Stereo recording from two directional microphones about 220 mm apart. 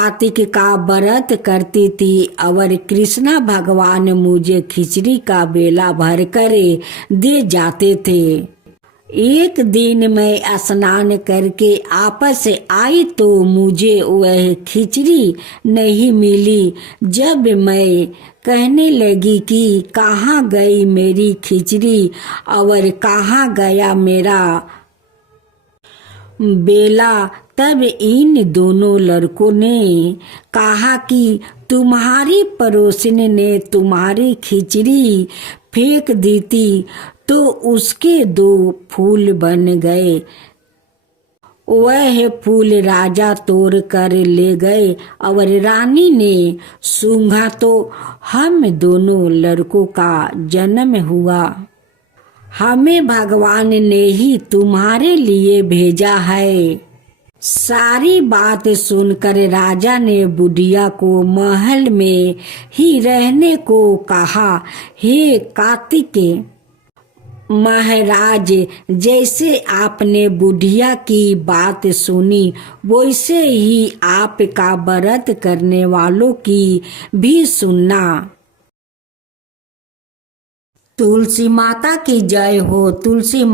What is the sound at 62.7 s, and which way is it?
Speech, 45° right (ahead or behind).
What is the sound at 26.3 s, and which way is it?
A woman's voice, 50° right (ahead or behind).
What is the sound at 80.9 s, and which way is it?
Speech, 50° right (ahead or behind).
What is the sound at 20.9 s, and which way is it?
A woman's voice, 45° right (ahead or behind).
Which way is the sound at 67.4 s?
45° right (ahead or behind).